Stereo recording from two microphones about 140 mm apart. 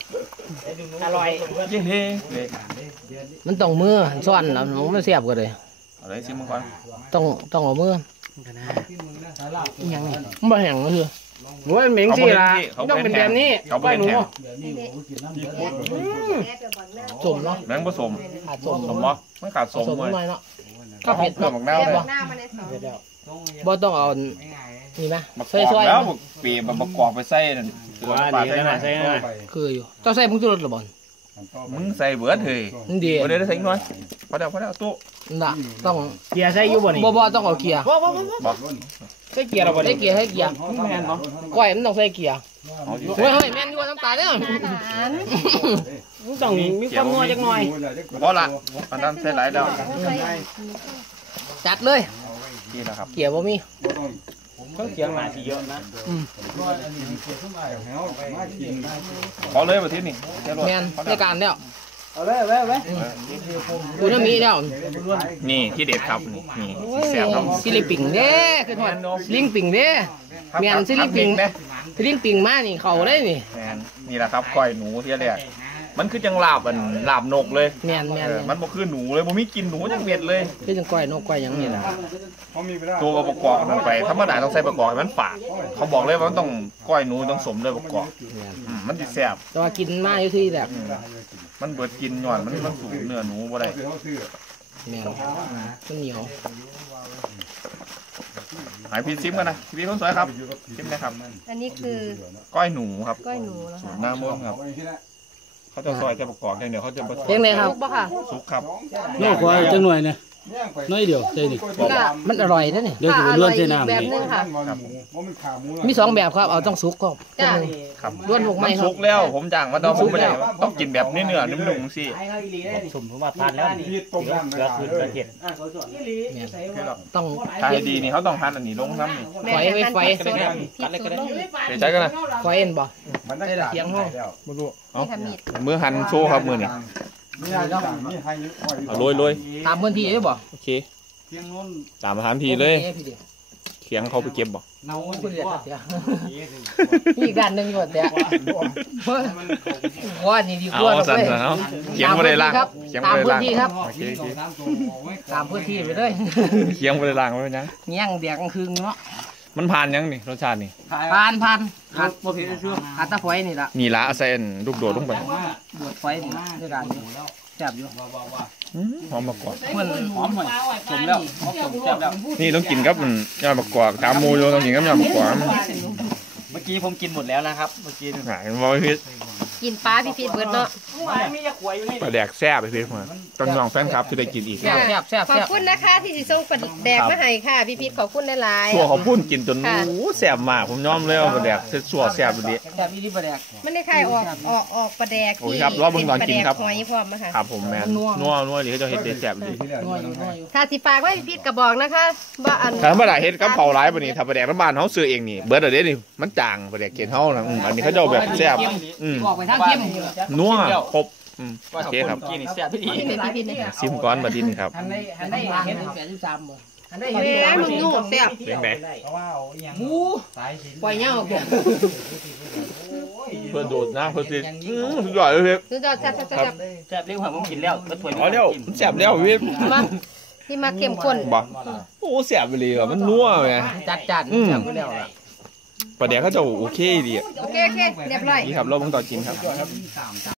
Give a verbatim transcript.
อร่อยเย้มันต้องมือซ่อนแล้วมันไม่เสียบกันเลยอะไรชิมมาก่อนต้องต้องเอามือยังมันบ่แห้งก็คือหนูเป็นเหม็นสิล่ะต้องเป็นแบบนี้ไปหนูสมเนาะแมงผสมขาดสมสมเนาะไม่ขาดสมเลยเนาะก็เผ็ดเนาะบ่ต้องเอานี่ไหมใส่ซอยแล้วเปียบมะกอกไปใส่นั่นตัวปลาใส่หน่อยใส่หน่อยคืออยู่เจ้าใส่มึงจะรสหรือบอลมึงใส่เบิร์ดเลยดีเดี๋ยวได้ใส่หน่อยพอเดี๋ยวพอเดี๋ยวตู้น่ะต้องเกียร์ใส่อยู่บ่นี่บ่บ่ต้องเอาเกียร์บ่บ่บ่ใส่เกียร์เราบ่ใส่เกียร์ให้เกียร์แม่นเนาะก้อยมันต้องใส่เกียร์เฮ้ยเฮ้ยแม่นอยู่น้ำตาเนี่ยมึงต้องมีความนัวจักหน่อยพอละอันนั้นใส่หลายแล้วจัดเลยนี่นะครับเกียร์บ่มีต้องเกียร์หนาสีเยอะนะเอาเลยประเทศนี้แมนในการเนี่ยเอาเลยเอาเลยดูน้ำมีแล้วนี่ที่เด็ดครับนี่แซ่บครับซิลิปิงเด้คือทอดลิงปิงเด้แมนซิลิปิงซิลิปิงมานี่เขาได้นี่แมนนี่แหละครับก้อยหนูที่แรกมันคือจังลาบอันลาบนกเลยแมนแมนมันบ่คือหนูเลยบ่มีกินหนูจังเม็ดเลยคือจังก้อยนกก้อยอย่างนี้แหละตัวประกอบมันไปธรรมดาต้องใส่ประกอบมันฝาดเขาบอกเลยว่ามันต้องก้อยหนูต้องสมด้วยประกอบมันติดแซ่บแต่ว่ากินมากอยู่ที่แบบมันเบิดกินหย่อนมันมันสูงเนื้อหนูบ่ได้แมนมันเหนียวหายพี่ซิมกันนะพี่คนสวยครับซิมนะครับอันนี้คือก้อยหนูครับก้อยหนูแล้วค่ะหน้าม่วงครับเขาจะซอยจะประกอบอย่างเดียวเขาจะผสมยังไงครับสุกครับนอกว่าจังหน่อยเนี่ยน้อยเดียวใจนี่มันอร่อยนะนี่เดี๋ยวจะล้วนเส้นน้ำแบบนึงค่ะมีสองแบบครับเอาต้องสุกก็ครับล้วนหกไม้สุกแล้วผมจ่างว่าต้องผมไม่ได้ต้องกินแบบนี้เนื้อนุ่มๆสิสมผมว่าทานแล้วนี่เกลือคืนกระเทียมต้องทานดีนี่เขาต้องทานอันนี้ลงน้ำนี่ไฟไฟไฟกันเลยก็ได้ใช้กันนะไฟเอ็นบ่มันได้เทียงห้องไม่รู้มือหั่นโซ่ครับมือนี่โรยโรยตามพื้นที่ได้บ่โอเคตามสถานที่เลยเขียงเขาไปเก็บบ่มีการหนึ่งหมดเดี๋ยวว่านี่ดีกว่าเลยเขียงไปเลยล่างตามพื้นที่ครับตามพื้นที่ไปเลยเขียงไปเลยล่างไปยังเงี้ยงเดียงคืนเนาะมันผ่านยังนี่รสชาตินี่ผ่านผ่านขาดโปรตีนช่วงขาดตะไฟนี่ละนี่ละเส้นลูกโดดลงไปโดดไฟนี่ด้วยกันแซ่บอยู่หอมมะกอกมันหอมหน่อยสมแล้วหอมสมแซ่บแล้วนี่ต้องกินครับมันยอดมะกอกตามมูโยต้องกินกับยอดมะกอกเมื่อกี้ผมกินหมดแล้วนะครับเมื่อกี้หายบอยพิษกินปลาพี่พิษเบิร์ดเนาะปลาแดกแซ่บพี่พิษมาต้องลองแฟนครับที่ได้กินอีกแซ่บแซ่บแซ่บขอบคุณนะคะที่ส่งปลาแดกมาให้ค่ะพี่พิษขอบคุณหลายๆชั่วเขาพูดกินจนแซ่บมากผมย้อมเลยปลาแดกชั่วแซ่บดีแซ่บพี่ปลาแดกมันได้ใครออกออกออกปลาแดกที่ครับรอบเบิ่งตอนกินครับหอยพร้อมนะคะครับผมแม่นัวนัวนัวดีเขาจะเห็ดแซ่บดีถ้าสิฝากไว้พี่พิษกระบอกนะคะว่าอันถ้าปลาแดกเห็ดกับเผาร้ายปนี้ถ้าปลาแดกบ้านเขาซื้อเองนี่เบิร์ดเดี๋ยวนี้มันจางปลาแดกเกล็ดเขานะอันนี้เขาจะแบบแซ่บนัวครบโอเคครับซิมก้อนมาดินครับอันได้อันได้เห็นแปดสิบสามบ่อันได้เห็นมึงนู่นแซ่บเป็นไงหมูปล่อยเงาเพื่อโดดนะเพื่อสิสุดยอดเลยพี่สุดยอดแซ่บแซ่บแซ่บแซ่บเรียกว่าผมกินแล้วก็ถวยแล้วแซ่บแล้วพี่มาที่มาเข้มข้นบ่โอ้แซ่บไปเลยอ่ะมันนัวไงจัดจัดแซ่บไปแล้วล่ะประเดี๋ยวเขาจะโอเคดีโอเคโอเคเรียบร้อยนี่ครับเราต้องต่อกินครับ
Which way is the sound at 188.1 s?
25° left (ahead or behind).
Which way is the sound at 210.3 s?
15° right (ahead or behind).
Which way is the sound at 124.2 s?
90° right.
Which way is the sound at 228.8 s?
45° right (ahead or behind).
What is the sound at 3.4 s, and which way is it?
Speech, 90° right.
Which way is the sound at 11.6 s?
90° right.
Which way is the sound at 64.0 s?
55° right (ahead or behind).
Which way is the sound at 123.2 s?
75° right (ahead or behind).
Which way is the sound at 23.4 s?
50° right (ahead or behind).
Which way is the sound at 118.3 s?
65° right (ahead or behind).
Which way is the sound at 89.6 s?
55° right (ahead or behind).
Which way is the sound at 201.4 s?
15° left (ahead or behind).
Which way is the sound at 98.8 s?
10° right (ahead or behind).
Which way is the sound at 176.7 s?
15° left (ahead or behind).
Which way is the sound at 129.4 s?
60° right (ahead or behind).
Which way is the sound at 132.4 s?
60° right (ahead or behind).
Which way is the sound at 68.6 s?
65° right (ahead or behind).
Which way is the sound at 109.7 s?
50° left (ahead or behind).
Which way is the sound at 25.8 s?
20° right (ahead or behind).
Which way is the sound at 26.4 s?
35° right (ahead or behind).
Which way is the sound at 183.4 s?
30° right (ahead or behind).